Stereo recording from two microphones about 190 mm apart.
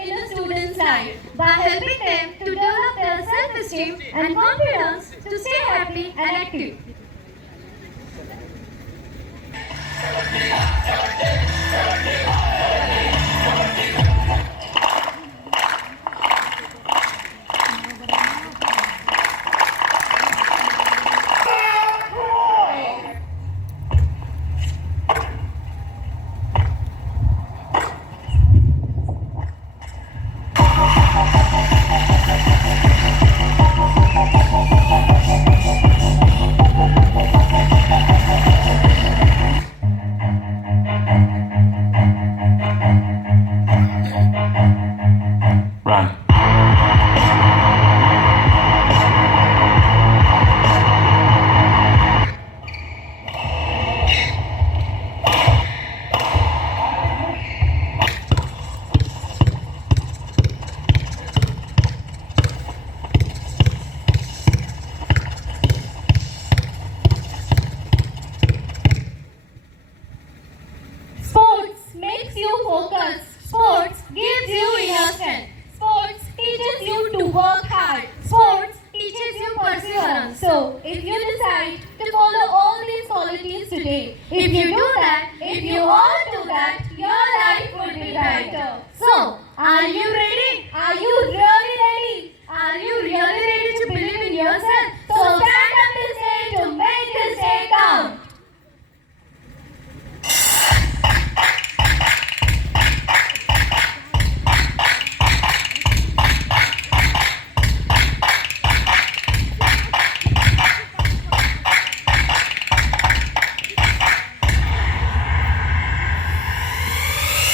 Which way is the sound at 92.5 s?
65° right (ahead or behind).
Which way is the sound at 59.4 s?
40° right (ahead or behind).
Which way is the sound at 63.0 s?
45° right (ahead or behind).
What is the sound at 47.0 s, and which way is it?
Music, 35° right (ahead or behind).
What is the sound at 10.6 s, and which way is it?
Music, 60° right (ahead or behind).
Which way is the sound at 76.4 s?
45° right (ahead or behind).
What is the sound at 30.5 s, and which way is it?
Music, 45° right (ahead or behind).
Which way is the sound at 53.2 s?
40° right (ahead or behind).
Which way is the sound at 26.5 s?
50° right (ahead or behind).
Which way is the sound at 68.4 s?
65° right (ahead or behind).